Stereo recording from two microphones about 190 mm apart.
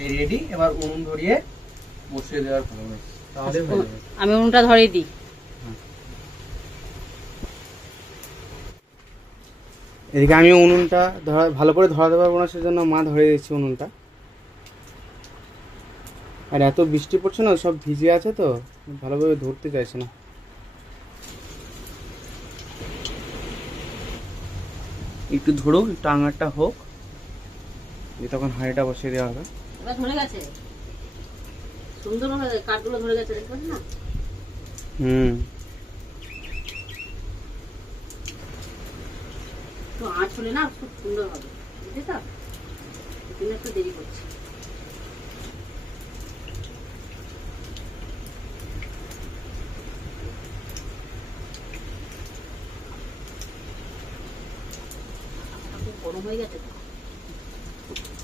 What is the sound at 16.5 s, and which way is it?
Speech, 35° right (ahead or behind).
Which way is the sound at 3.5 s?
5° right (ahead or behind).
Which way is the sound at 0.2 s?
Centre (ahead or behind).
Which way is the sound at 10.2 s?
5° right (ahead or behind).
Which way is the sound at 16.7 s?
20° right (ahead or behind).